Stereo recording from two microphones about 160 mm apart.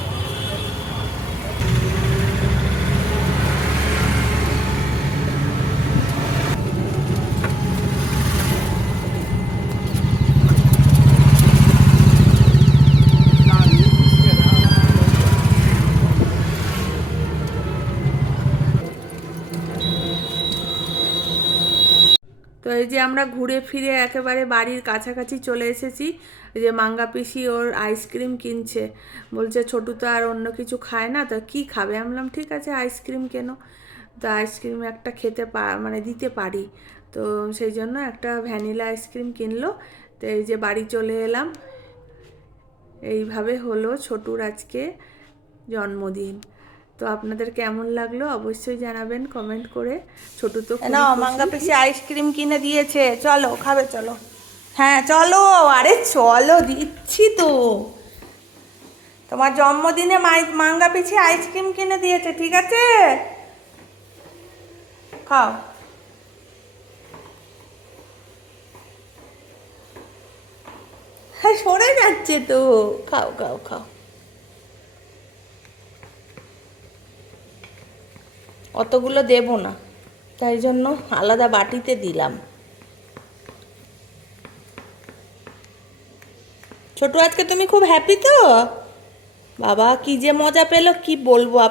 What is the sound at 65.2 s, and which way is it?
A woman's voice, 15° left (ahead or behind).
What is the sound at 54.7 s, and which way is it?
A woman's voice, 5° right (ahead or behind).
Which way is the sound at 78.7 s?
35° left (ahead or behind).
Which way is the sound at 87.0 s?
40° left (ahead or behind).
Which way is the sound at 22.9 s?
15° right (ahead or behind).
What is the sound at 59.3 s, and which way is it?
A woman's voice, 5° left (ahead or behind).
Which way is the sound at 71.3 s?
25° left (ahead or behind).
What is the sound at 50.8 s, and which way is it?
A woman's voice, 5° left (ahead or behind).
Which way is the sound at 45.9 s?
20° right (ahead or behind).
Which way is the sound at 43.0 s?
15° right (ahead or behind).